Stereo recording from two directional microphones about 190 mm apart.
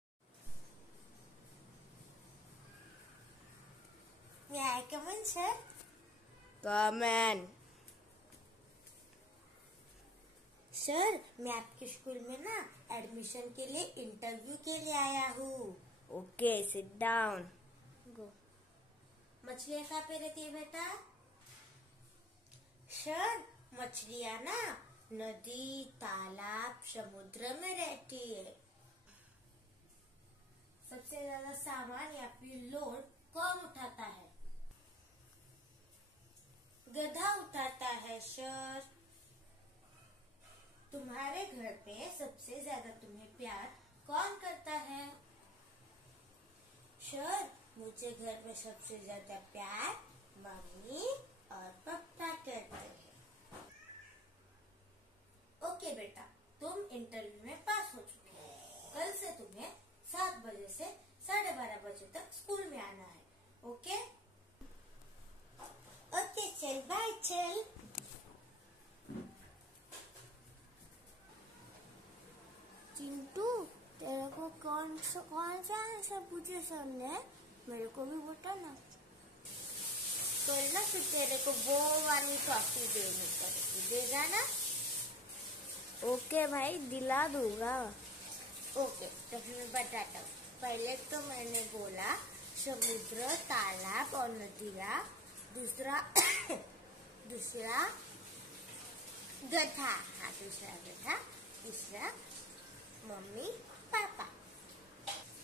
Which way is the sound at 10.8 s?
30° right (ahead or behind).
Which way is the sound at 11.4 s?
10° right (ahead or behind).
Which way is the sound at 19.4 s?
Centre (ahead or behind).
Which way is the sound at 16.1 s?
10° left (ahead or behind).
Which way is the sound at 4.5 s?
10° right (ahead or behind).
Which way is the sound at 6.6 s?
5° left (ahead or behind).